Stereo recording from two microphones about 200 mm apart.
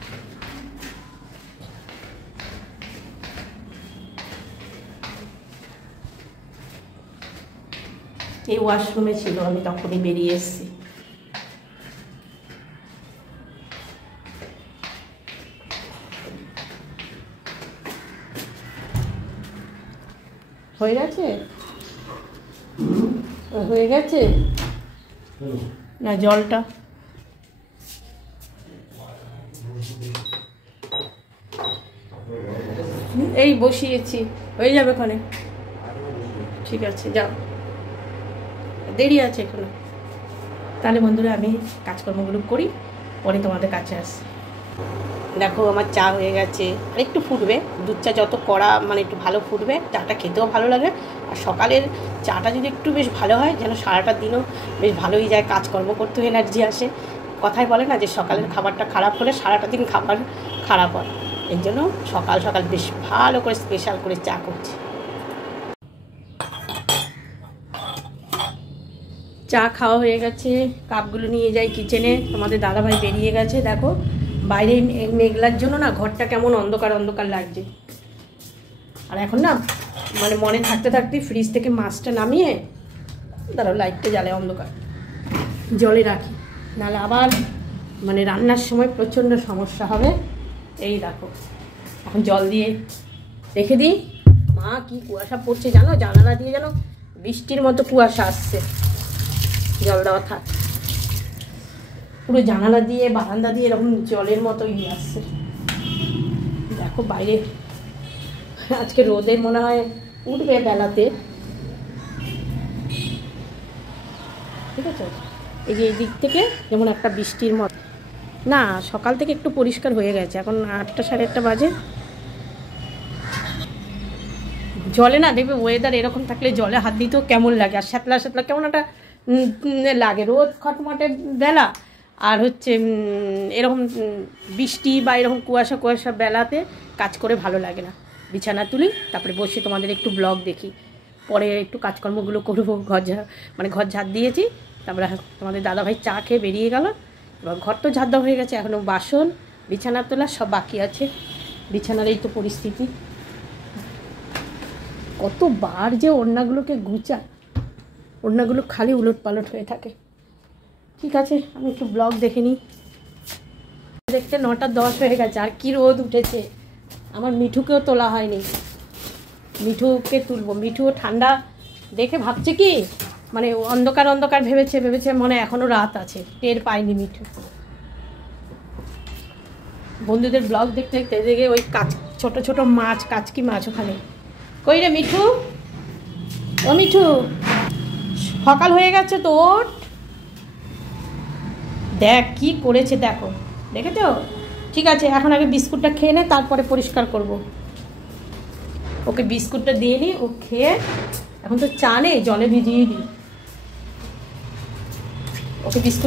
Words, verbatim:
এই ওয়াশরুমে ছিল, আমি তখনই বেরিয়ে এসেছি। হয়ে গেছে হয়ে গেছে না জলটা? এই বসিয়েছি, হয়ে যাবে ওখানে। ঠিক আছে, যাও, দেরি আছে এখানে। তাহলে বন্ধুরা আমি কাজকর্মগুলো করি, পরে তোমাদের কাছে আসছি। দেখো আমার চা হয়ে গেছে, আর একটু ফুটবে। দুধ চা যত কড়া মানে একটু ভালো ফুটবে, চাটা খেতেও ভালো লাগে। আর সকালের চাটা যদি একটু বেশ ভালো হয়, যেন সারাটা দিনও বেশ ভালোই যায়, কাজকর্ম করতে এনার্জি আসে। কথাই বলে না যে সকালের খাবারটা খারাপ হলে সারাটা দিন খাবার খারাপ হয়। এই জন্য সকাল সকাল বেশ ভালো করে স্পেশাল করে চা করছি। চা খাওয়া হয়ে গেছে, কাপগুলো নিয়ে যাই কিচেনে। আমাদের দাদাভাই বেরিয়ে গেছে। দেখো বাইরে মেঘলার জন্য না ঘরটা কেমন অন্ধকার অন্ধকার লাগছে। আর এখন না মানে মনে থাকতে থাকতে ফ্রিজ থেকে মাছটা নামিয়ে দাঁড়াও লাইটটা জ্বালে অন্ধকার জলে রাখি, নাহলে আবার মানে রান্নার সময় প্রচণ্ড সমস্যা হবে। এই দেখো এখন জল দিয়ে রেখে দিই। মা কি কুয়াশা পড়ছে জানো, জানালা দিয়ে যেন বৃষ্টির মতো কুয়াশা আসছে। জল দেওয়া থাক, পুরো জানালা দিয়ে বারান্দা দিয়ে এরকম জলের মতো ইয়ে আসছে। দেখো বাইরে আজকে রোদের মনে হয় উঠবে বেলাতে। ঠিক আছে, এই যে এই দিক থেকে যেমন একটা বৃষ্টির মতো না, সকাল থেকে একটু পরিষ্কার হয়ে গেছে। এখন আটটা সাড়ে আটটা বাজে। জলে না দেখবে ওয়েদার এরকম থাকলে জলে হাত দিতেও কেমন লাগে, আর শ্যাতলা শ্যাতলা কেমন একটা লাগে। রোদ খটমটে বেলা আর হচ্ছে এরকম বৃষ্টি বা এরকম কুয়াশা কুয়াশা বেলাতে কাজ করে ভালো লাগে না। বিছানা তুলি, তারপরে বসে তোমাদের একটু ব্লগ দেখি, পরে একটু কাজকর্মগুলো করবো। ঘর ঝাড় মানে ঘর ঝাড় দিয়েছি, তারপরে তোমাদের দাদাভাই চা খেয়ে বেরিয়ে গেল। এবার ঘর তো ঝাড় দেওয়া হয়ে গেছে, এখনও বাসন বিছানা তোলা সব বাকি আছে। বিছানার এই তো পরিস্থিতি, কতবার যে ওড়নাগুলোকে গুছায়, ওড়নাগুলো খালি উলট পালট হয়ে থাকে। ঠিক আছে, আমি একটু ব্লগ দেখে নিই। দেখতে নটা দশ হয়ে গেছে, আর কি রোদ উঠেছে। আমার মিঠুকেও তোলা হয়নি, মিঠুকে তুলবো। মিঠুও ঠান্ডা দেখে ভাবছে কি মানে অন্ধকার অন্ধকার ভেবেছে ভেবেছে মনে এখনও রাত আছে, টের পায়নি মিঠু। বন্ধুদের ব্লগ দেখতে দেখতে দেখে ওই কাচ ছোট ছোট মাছ, কাচকি মাছ ওখানে। কই রে মিঠু, ও মিঠু সকাল হয়ে গেছে তো, ওঠ। দেখ কি করেছে, দেখো দেখেছো? ঠিক আছে, এখন আগে বিস্কুটটা খেয়ে নে, তারপরে পরিষ্কার করব। ওকে বিস্কুটটা দিয়ে নি, ও খেয়ে এখন তো চা নেই, জলে ভিজিয়ে দিই ওকে বিস্কুট।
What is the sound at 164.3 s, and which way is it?
Speech, 5° right (ahead or behind).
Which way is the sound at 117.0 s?
5° left (ahead or behind).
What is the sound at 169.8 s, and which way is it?
Speech, 15° right (ahead or behind).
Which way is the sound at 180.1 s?
Centre (ahead or behind).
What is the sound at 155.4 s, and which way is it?
A woman's voice, 15° right (ahead or behind).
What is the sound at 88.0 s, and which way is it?
A woman's voice, 5° right (ahead or behind).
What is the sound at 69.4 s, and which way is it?
A woman's voice, centre (ahead or behind).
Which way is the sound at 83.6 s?
5° right (ahead or behind).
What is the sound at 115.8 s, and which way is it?
A woman's voice, 25° left (ahead or behind).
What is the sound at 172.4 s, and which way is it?
A woman's voice, 30° right (ahead or behind).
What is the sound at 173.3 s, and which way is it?
Speech, 10° right (ahead or behind).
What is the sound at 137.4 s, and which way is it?
A woman's voice, 5° right (ahead or behind).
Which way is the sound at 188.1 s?
Centre (ahead or behind).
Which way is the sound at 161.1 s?
5° right (ahead or behind).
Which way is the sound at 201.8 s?
10° left (ahead or behind).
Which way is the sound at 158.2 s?
10° right (ahead or behind).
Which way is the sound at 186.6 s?
20° right (ahead or behind).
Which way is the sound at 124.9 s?
5° right (ahead or behind).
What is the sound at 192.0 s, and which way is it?
A woman's voice, centre (ahead or behind).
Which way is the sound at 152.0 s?
25° left (ahead or behind).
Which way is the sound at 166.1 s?
20° right (ahead or behind).